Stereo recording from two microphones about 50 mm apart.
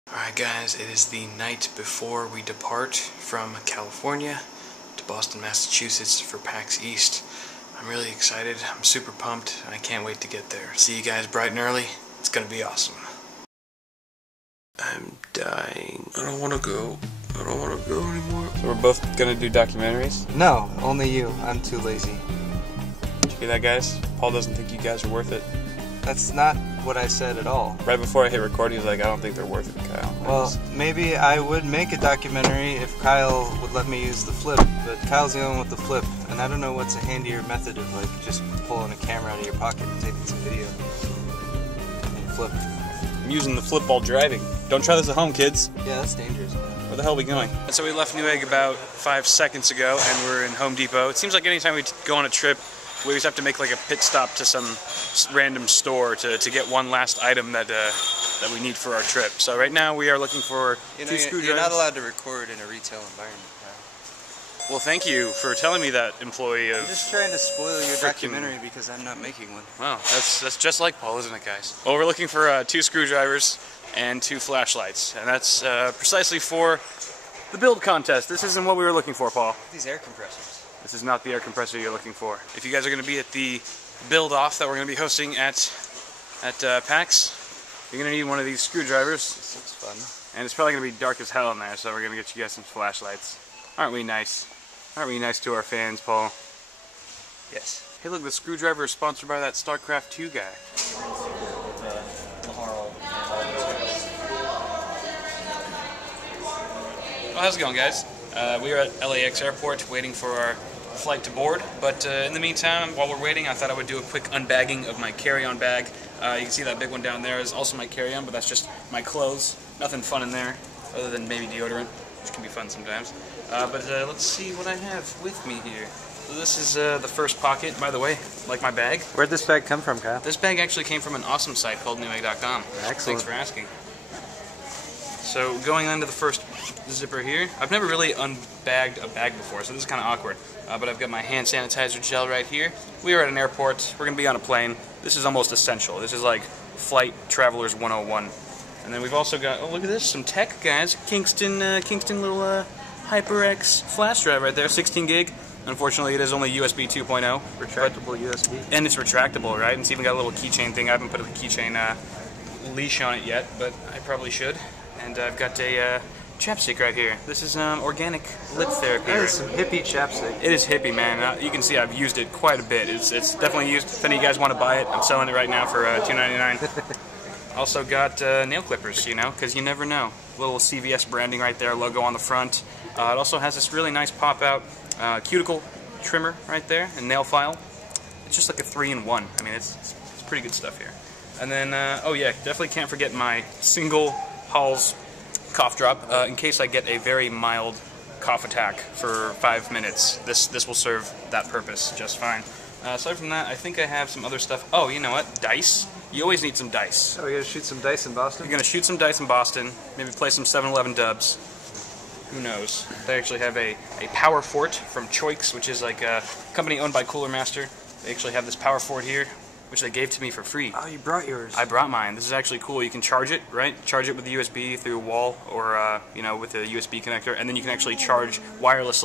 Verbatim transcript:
Alright guys, it is the night before we depart from California to Boston, Massachusetts for PAX East. I'm really excited, I'm super pumped, and I can't wait to get there. See you guys bright and early, it's gonna be awesome. I'm dying. I don't want to go. I don't want to go anymore. So we're both gonna do documentaries? No, only you. I'm too lazy. Did you hear that, guys? Paul doesn't think you guys are worth it. That's not what I said at all. Right before I hit record, he was like, I don't think they're worth it, Kyle. Well, just... maybe I would make a documentary if Kyle would let me use the flip, but Kyle's the only one with the flip, and I don't know what's a handier method of like just pulling a camera out of your pocket and taking some video. And flip. I'm using the flip while driving. Don't try this at home, kids. Yeah, that's dangerous. Where the hell are we going? And so we left Newegg about five seconds ago, and we're in Home Depot. It seems like anytime we go on a trip, we always have to make like a pit stop to some random store to, to get one last item that uh, that we need for our trip. So right now we are looking for you know, two screwdrivers. You're not allowed to record in a retail environment. Right? Well, thank you for telling me that, employee of... I'm just trying to spoil your documentary because I'm not making one. Wow, that's, that's just like Paul, isn't it, guys? Well, we're looking for uh, two screwdrivers and two flashlights, and that's uh, precisely for the build contest. This isn't what we were looking for, Paul. These air compressors. This is not the air compressor you're looking for. If you guys are going to be at the build-off that we're going to be hosting at at uh, PAX, you're going to need one of these screwdrivers. This looks fun. And it's probably going to be dark as hell in there, so we're going to get you guys some flashlights. Aren't we nice? Aren't we nice to our fans, Paul? Yes. Hey, look, the screwdriver is sponsored by that StarCraft two guy. Well, how's it going, guys? Uh, we are at L A X Airport waiting for our flight to board, but uh, in the meantime, while we're waiting, I thought I would do a quick unbagging of my carry-on bag. Uh, you can see that big one down there is also my carry-on, but that's just my clothes. Nothing fun in there, other than maybe deodorant, which can be fun sometimes. Uh, but uh, let's see what I have with me here. So this is uh, the first pocket, by the way, like my bag. Where'd this bag come from, Kyle? This bag actually came from an awesome site called Newegg dot com. Excellent. Thanks for asking. So going on to the first zipper here, I've never really unbagged a bag before, so this is kind of awkward. Uh, but I've got my hand sanitizer gel right here. We are at an airport. We're going to be on a plane. This is almost essential. This is like Flight Travelers one oh one. And then we've also got, oh look at this, some tech, guys. Kingston, uh, Kingston little uh, HyperX flash drive right there, sixteen gig. Unfortunately, it is only U S B two point oh. Retractable U S B. And it's retractable, right? And it's even got a little keychain thing. I haven't put a keychain uh, leash on it yet, but I probably should. And uh, I've got a uh, chapstick right here. This is um, organic lip therapy. That is some hippie chapstick. It is hippie, man. Uh, you can see I've used it quite a bit. It's, it's definitely used. If any of you guys want to buy it, I'm selling it right now for uh, two ninety-nine. Also got uh, nail clippers, you know, because you never know. Little C V S branding right there, logo on the front. Uh, it also has this really nice pop-out uh, cuticle trimmer right there, and nail file. It's just like a three in one. I mean, it's, it's, it's pretty good stuff here. And then, uh, oh yeah, definitely can't forget my single Hall's cough drop uh, in case I get a very mild cough attack for five minutes. This this will serve that purpose just fine. Uh, aside from that, I think I have some other stuff. Oh, you know what? Dice. You always need some dice. Oh, you're gonna shoot some dice in Boston? You're gonna shoot some dice in Boston. Maybe play some seven eleven dubs. Who knows? They actually have a, a Power Fort from Choix, which is like a company owned by Cooler Master. They actually have this Power Fort here, which they gave to me for free. Oh, you brought yours. I brought mine. This is actually cool. You can charge it, right? Charge it with the U S B through a wall or, uh, you know, with a U S B connector, and then you can actually charge wirelessly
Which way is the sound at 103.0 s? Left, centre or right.
Right.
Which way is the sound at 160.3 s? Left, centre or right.
Left.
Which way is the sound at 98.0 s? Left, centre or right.
Centre.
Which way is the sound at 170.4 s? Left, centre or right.
Left.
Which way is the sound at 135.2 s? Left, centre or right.
Centre.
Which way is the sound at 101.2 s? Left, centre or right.
Right.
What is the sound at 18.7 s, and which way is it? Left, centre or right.
Speech, centre.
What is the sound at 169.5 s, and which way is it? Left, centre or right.
Speech, centre.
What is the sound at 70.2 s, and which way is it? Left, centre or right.
Speech, centre.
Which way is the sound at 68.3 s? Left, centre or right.
Right.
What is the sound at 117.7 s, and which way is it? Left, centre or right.
Speech, left.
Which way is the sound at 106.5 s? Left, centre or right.
Right.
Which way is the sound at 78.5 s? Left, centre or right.
Left.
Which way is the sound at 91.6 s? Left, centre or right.
Centre.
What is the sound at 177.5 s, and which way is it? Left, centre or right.
Speech, left.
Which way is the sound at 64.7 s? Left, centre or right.
Centre.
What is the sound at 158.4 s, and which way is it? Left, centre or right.
Speech, left.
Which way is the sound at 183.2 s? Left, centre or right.
Left.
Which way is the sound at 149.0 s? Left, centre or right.
Centre.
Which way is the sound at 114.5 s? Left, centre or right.
Centre.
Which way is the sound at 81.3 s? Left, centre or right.
Centre.